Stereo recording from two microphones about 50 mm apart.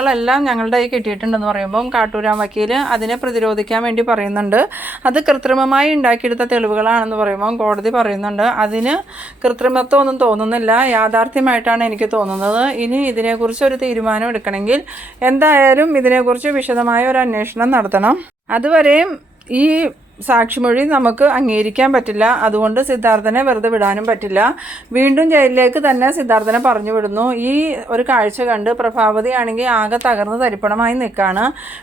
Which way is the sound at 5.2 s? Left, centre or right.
Centre.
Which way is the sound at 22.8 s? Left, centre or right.
Right.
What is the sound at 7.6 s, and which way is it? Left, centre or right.
Speech, centre.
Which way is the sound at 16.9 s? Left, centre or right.
Right.